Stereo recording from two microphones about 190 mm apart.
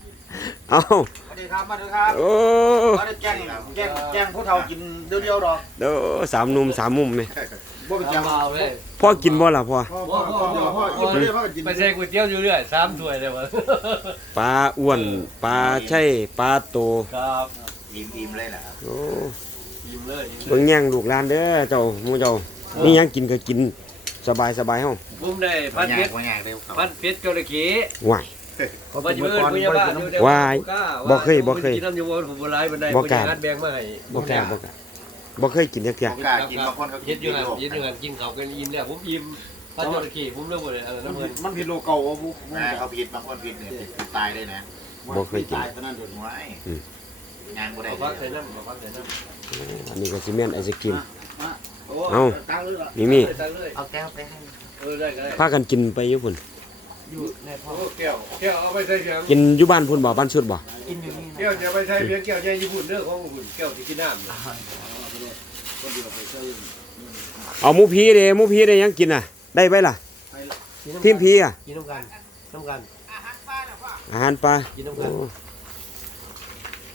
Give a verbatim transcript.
เอาสวัสดีครับมาดูครับโอ้มาได้แกงแกงแกงผู้เฒ่ากินเดียวเดียวดอกเด้อสามนุ่มสามมุมนี่บ่เป็นแกงพ่อกินบ่ล่ะพ่อพ่อพ่อพ่อกินเรื่อยพ่อกินไปใส่ก๋วยเตี๋ยวอยู่เรื่อยสามถ้วยเลยวะปลาอ้วนปลาไช่ปลาโตครับอิ่มๆเลยนะครับโอ้อิ่มเลยเบิ่งแย่งลูกหลานเด้อเจ้าหมู่เจ้านี่ยังกินก็กินสบายสบายเฮาบุ้มได้พันเพชรพันเพชรจระเข้ว้ายบ่จื้อผู้ใหญ่บ้านอยู่ว้ายบ่เคยบ่เคยกินน้ำอยู่บ่บ่หลายปานใดผู้ใหญ่งัดแบ่งมาให้บ่กล้าบ่กล้าบ่เคยกินจักเที่ยบ่กล้ากินบางคนก็เฮ็ดอยู่นั่นเฮ็ดอยู่นั่นกินข้าวกันอิ่มแล้วผมอิ่มพันจระเข้ผมเลิกบ่ได้อันนั้นมันผิดโลเก่าบ่บ่เขาผิดบางคนผิดเนี่ยตายได้นะบ่เคยกินตายเท่านั้นโดนหัวไอ้งานบ่ได้พักใส่น้ำพักใส่น้ำอันนี้ก็สิแม่นไอศกรีมเอามีมีเอาแก้วไปให้เออได้ก็ได้พากันกินไปอยู่พุ่นอยู่ในพ่อแก้วแก้วเอาไปใส่เพียงกินอยู่บ้านพุ่นบ่บ้านชุดบ่กินอยู่นี่แก้วจะไปใส่เพียงแก้วใหญ่ญี่ปุ่นเด้อของพุ่นแก้วที่กินน้ำเอาหมูพีเด้หมูพีได้ยังกินน่ะได้ไหมล่ะทีมพีอ่ะกินน้ำกันน้ำกันอาหารปลาอาหารปลากินน้ำกัน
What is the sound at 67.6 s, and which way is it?
Speech, centre (ahead or behind).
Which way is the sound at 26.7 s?
5° right (ahead or behind).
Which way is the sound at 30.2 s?
5° left (ahead or behind).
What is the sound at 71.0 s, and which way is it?
Speech, 15° left (ahead or behind).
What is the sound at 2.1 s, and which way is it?
Speech, centre (ahead or behind).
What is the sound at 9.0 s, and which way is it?
Speech, 15° left (ahead or behind).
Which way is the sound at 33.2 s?
20° right (ahead or behind).